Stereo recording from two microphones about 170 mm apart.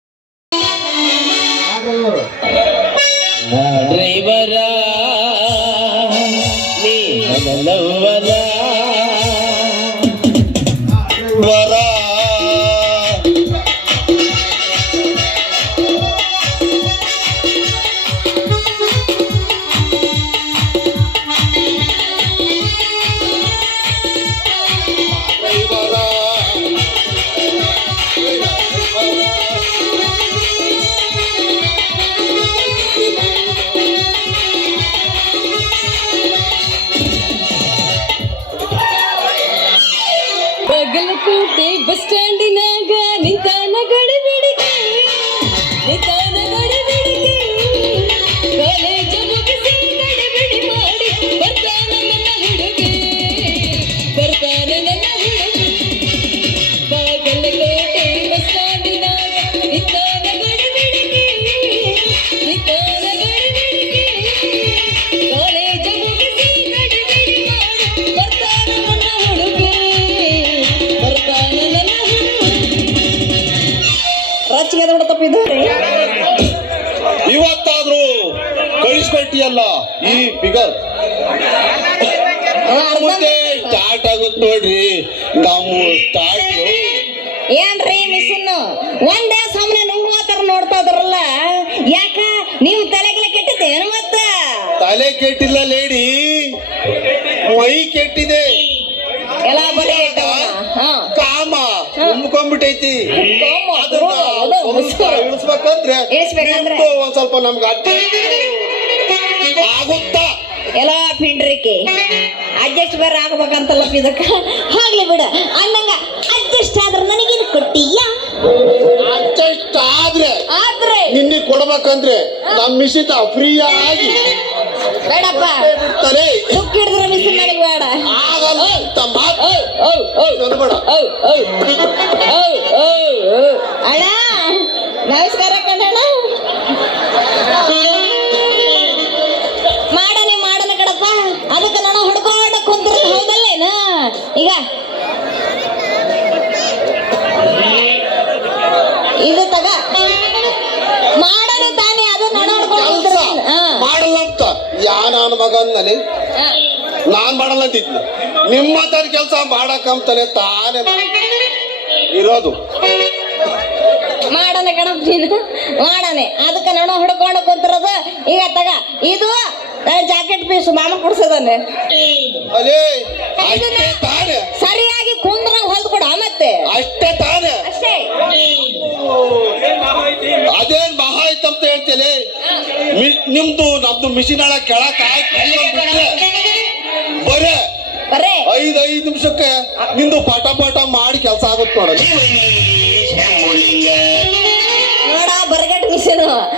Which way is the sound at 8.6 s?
45° right (ahead or behind).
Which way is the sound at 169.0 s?
65° right (ahead or behind).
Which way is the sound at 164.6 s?
60° right (ahead or behind).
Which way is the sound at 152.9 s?
25° right (ahead or behind).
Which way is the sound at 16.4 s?
25° right (ahead or behind).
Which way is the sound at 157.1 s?
65° right (ahead or behind).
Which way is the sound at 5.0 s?
25° right (ahead or behind).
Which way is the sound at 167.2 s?
25° right (ahead or behind).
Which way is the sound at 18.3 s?
20° right (ahead or behind).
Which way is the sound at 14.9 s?
50° right (ahead or behind).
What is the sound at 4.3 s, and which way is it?
Music, 50° right (ahead or behind).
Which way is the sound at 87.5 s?
55° right (ahead or behind).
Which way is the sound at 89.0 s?
60° right (ahead or behind).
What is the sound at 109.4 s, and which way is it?
Music, 60° right (ahead or behind).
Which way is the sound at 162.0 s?
65° right (ahead or behind).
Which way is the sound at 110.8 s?
60° right (ahead or behind).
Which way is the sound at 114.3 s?
30° right (ahead or behind).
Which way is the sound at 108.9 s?
60° right (ahead or behind).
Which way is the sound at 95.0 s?
60° right (ahead or behind).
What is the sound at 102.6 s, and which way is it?
Speech, 65° right (ahead or behind).